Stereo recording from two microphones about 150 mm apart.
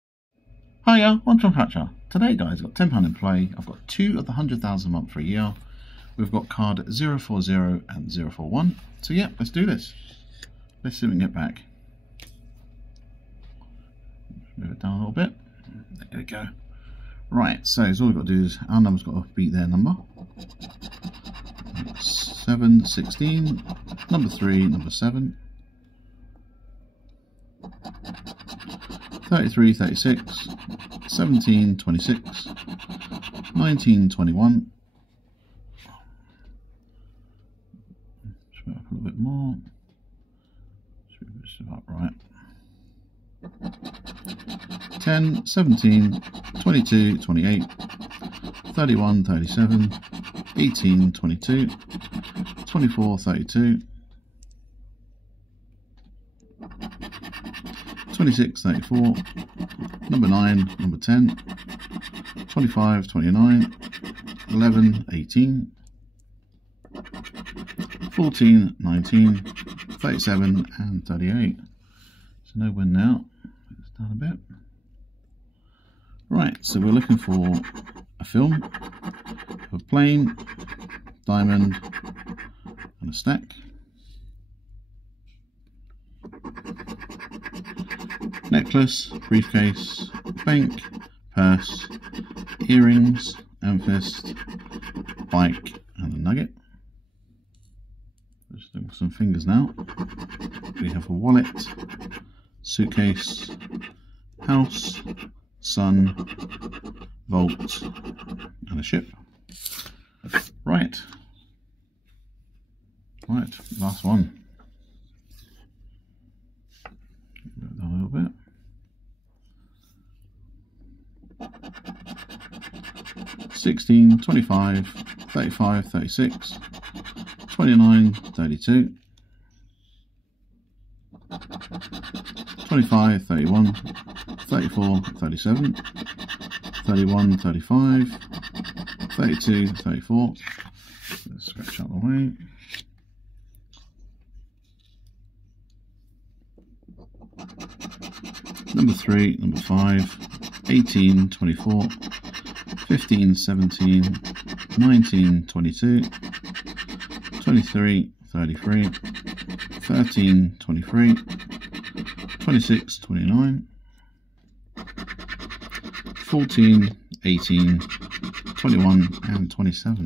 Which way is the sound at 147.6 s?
Centre (ahead or behind).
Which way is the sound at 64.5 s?
25° right (ahead or behind).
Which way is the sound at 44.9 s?
30° right (ahead or behind).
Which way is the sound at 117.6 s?
15° right (ahead or behind).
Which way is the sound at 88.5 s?
30° right (ahead or behind).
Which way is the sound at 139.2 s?
30° right (ahead or behind).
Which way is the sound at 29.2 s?
30° right (ahead or behind).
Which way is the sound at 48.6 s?
30° right (ahead or behind).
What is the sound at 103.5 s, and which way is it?
Scratch, centre (ahead or behind).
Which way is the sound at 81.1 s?
35° right (ahead or behind).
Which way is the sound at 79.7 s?
35° right (ahead or behind).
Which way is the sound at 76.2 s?
40° right (ahead or behind).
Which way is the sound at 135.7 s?
5° right (ahead or behind).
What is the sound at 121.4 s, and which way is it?
Scratch, centre (ahead or behind).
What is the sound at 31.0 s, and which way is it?
Speech, 30° right (ahead or behind).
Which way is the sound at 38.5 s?
10° right (ahead or behind).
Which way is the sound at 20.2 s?
5° left (ahead or behind).